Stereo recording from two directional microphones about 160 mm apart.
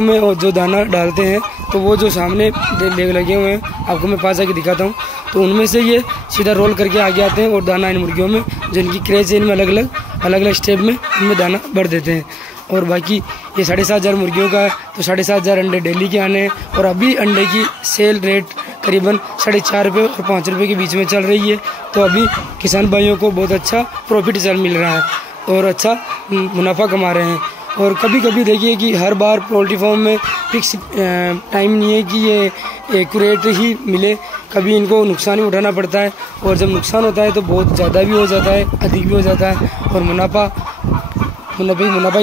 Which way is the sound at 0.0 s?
10° right (ahead or behind).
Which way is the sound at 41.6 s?
30° right (ahead or behind).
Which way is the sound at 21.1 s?
5° right (ahead or behind).